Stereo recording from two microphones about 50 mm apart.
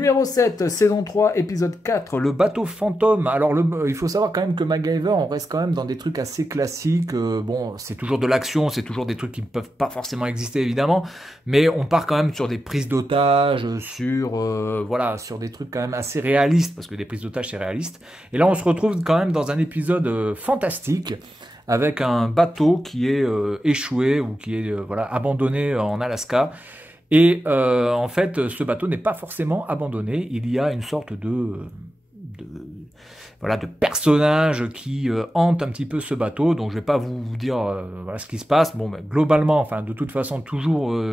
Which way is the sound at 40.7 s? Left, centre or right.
Centre.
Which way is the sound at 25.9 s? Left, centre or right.
Centre.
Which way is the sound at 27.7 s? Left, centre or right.
Centre.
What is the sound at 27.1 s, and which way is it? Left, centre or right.
Speech, right.